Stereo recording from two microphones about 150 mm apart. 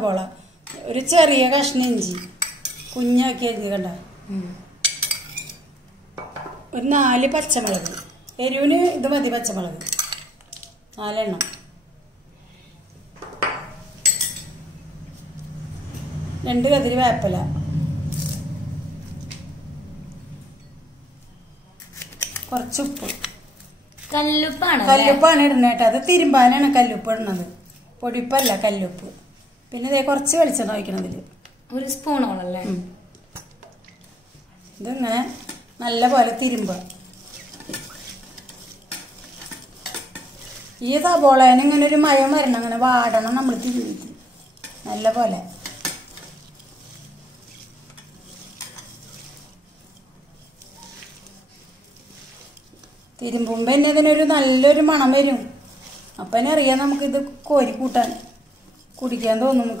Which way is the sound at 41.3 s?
30° right (ahead or behind).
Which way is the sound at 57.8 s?
5° right (ahead or behind).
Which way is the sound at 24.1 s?
15° left (ahead or behind).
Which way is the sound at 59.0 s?
20° right (ahead or behind).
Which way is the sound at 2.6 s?
30° right (ahead or behind).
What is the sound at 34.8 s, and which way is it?
A woman's voice, 25° right (ahead or behind).